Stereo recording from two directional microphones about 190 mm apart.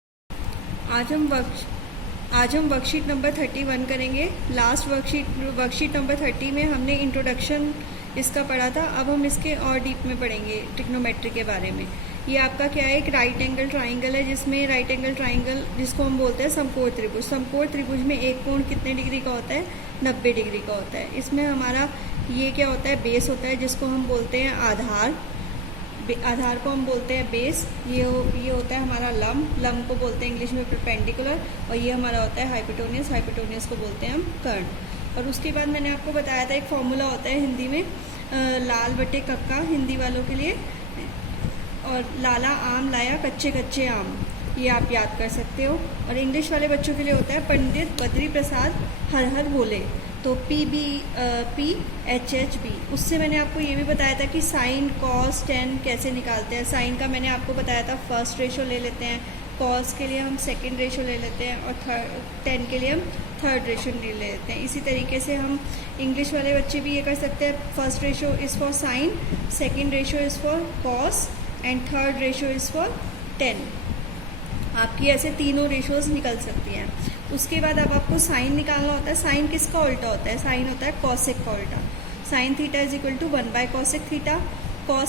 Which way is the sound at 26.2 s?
55° right (ahead or behind).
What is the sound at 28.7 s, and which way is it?
A woman's voice, 55° right (ahead or behind).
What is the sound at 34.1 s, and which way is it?
A woman's voice, 55° right (ahead or behind).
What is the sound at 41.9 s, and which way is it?
A woman's voice, 55° right (ahead or behind).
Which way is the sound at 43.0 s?
60° right (ahead or behind).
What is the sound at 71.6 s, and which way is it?
A woman's voice, 50° right (ahead or behind).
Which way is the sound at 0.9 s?
60° right (ahead or behind).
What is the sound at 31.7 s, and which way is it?
A woman's voice, 55° right (ahead or behind).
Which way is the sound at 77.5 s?
55° right (ahead or behind).